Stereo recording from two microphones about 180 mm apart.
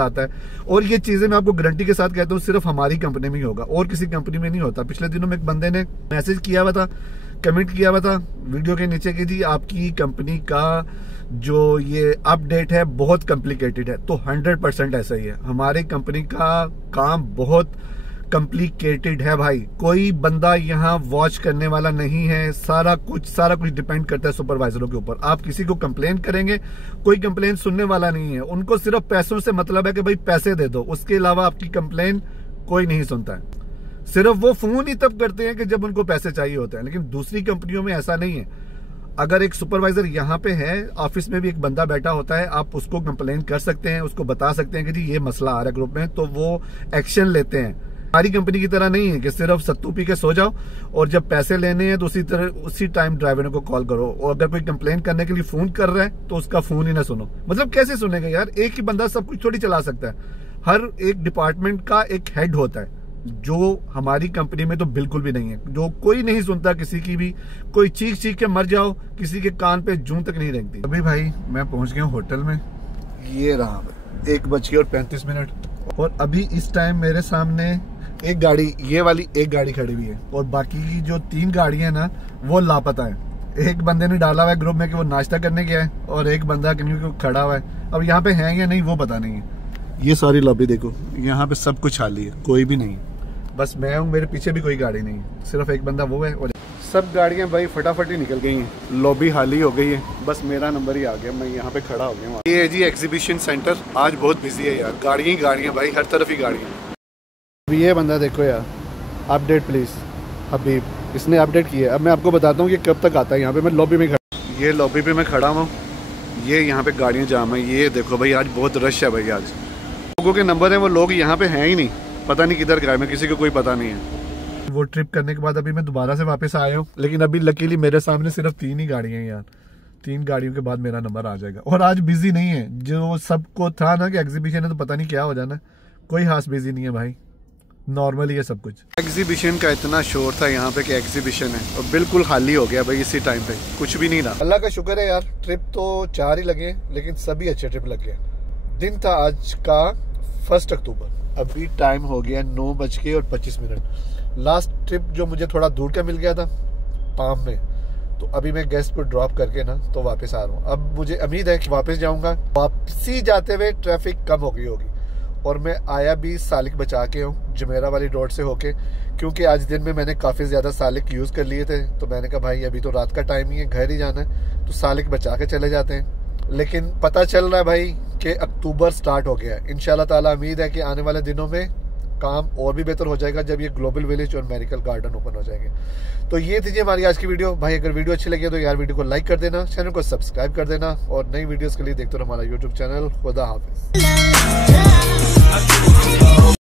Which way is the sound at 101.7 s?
5° right (ahead or behind).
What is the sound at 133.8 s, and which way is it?
Speech, 10° right (ahead or behind).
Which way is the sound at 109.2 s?
Centre (ahead or behind).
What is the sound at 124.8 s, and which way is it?
Speech, 5° right (ahead or behind).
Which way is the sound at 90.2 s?
15° right (ahead or behind).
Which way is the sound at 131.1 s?
Centre (ahead or behind).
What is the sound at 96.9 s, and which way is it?
Speech, 10° right (ahead or behind).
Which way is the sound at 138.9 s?
Centre (ahead or behind).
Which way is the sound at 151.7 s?
10° left (ahead or behind).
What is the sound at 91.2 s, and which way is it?
Speech, 15° left (ahead or behind).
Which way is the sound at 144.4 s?
20° right (ahead or behind).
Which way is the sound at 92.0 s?
10° right (ahead or behind).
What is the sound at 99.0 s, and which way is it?
Speech, 10° left (ahead or behind).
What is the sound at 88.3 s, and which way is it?
Speech, centre (ahead or behind).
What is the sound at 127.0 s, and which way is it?
Speech, 10° left (ahead or behind).